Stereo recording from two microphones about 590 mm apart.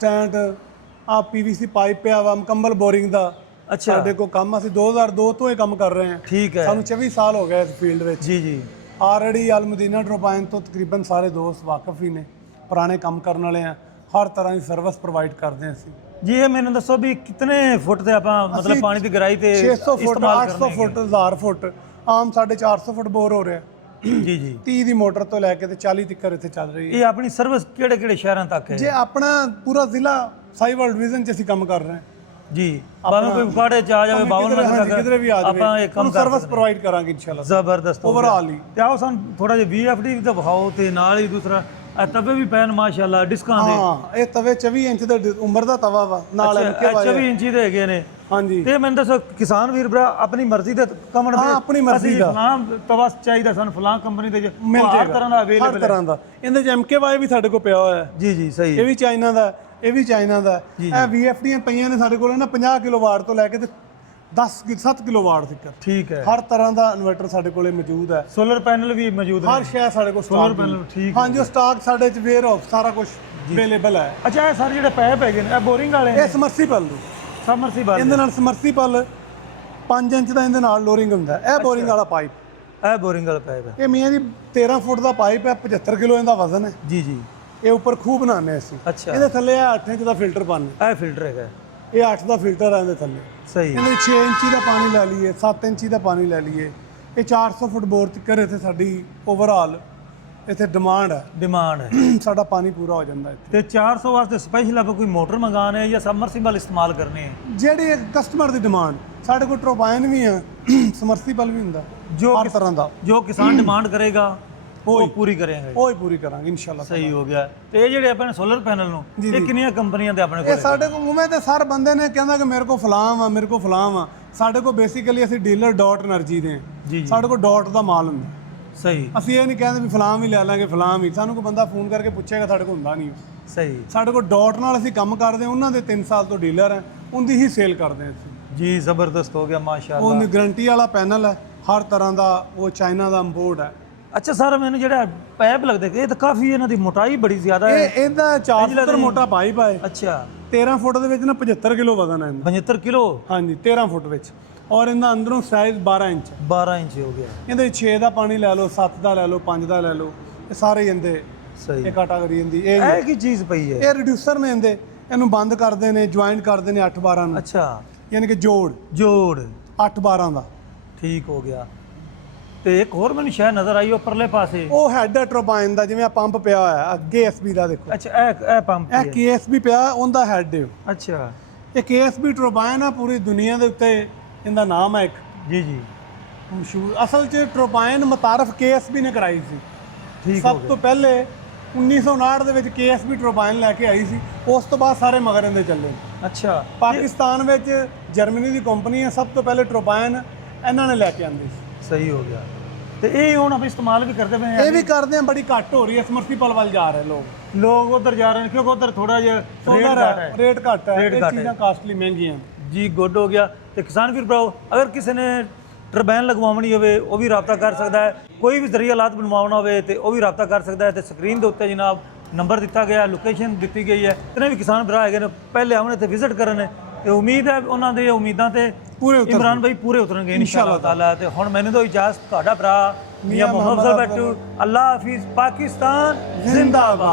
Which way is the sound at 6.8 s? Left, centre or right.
Right.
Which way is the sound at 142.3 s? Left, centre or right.
Right.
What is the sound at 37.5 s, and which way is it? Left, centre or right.
A man's voice, left.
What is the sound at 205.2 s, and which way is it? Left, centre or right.
A man's voice, right.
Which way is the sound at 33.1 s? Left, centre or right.
Left.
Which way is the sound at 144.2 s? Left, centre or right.
Left.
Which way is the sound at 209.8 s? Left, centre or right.
Right.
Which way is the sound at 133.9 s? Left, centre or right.
Right.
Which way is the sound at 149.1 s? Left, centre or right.
Right.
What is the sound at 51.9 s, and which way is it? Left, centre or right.
A man's voice, left.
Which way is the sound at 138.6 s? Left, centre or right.
Left.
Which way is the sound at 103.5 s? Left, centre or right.
Left.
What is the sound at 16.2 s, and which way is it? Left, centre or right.
A man's voice, left.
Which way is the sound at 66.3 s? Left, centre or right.
Right.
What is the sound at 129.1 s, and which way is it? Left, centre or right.
A man's voice, right.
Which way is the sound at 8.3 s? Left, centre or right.
Left.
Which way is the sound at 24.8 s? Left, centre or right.
Right.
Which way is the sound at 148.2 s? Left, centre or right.
Right.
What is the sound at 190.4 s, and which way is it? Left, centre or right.
A man's voice, right.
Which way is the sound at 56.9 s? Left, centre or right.
Right.